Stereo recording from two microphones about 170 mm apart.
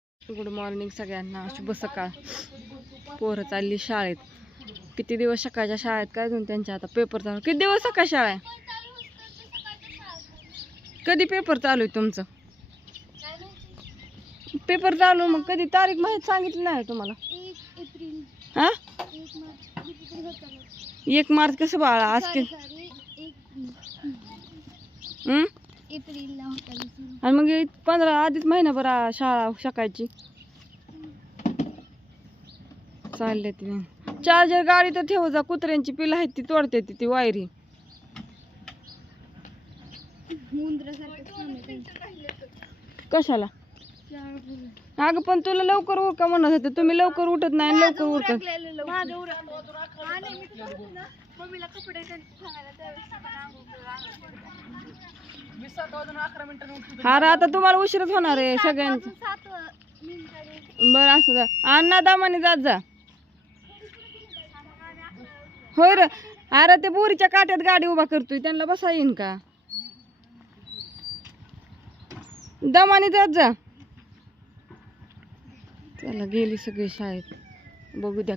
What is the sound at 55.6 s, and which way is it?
Speech, centre (ahead or behind).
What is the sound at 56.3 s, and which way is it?
Speech, 15° right (ahead or behind).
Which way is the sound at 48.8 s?
Centre (ahead or behind).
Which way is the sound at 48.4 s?
30° right (ahead or behind).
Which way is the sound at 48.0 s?
50° right (ahead or behind).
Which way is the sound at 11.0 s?
10° right (ahead or behind).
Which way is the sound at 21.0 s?
10° right (ahead or behind).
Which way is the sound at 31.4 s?
45° left (ahead or behind).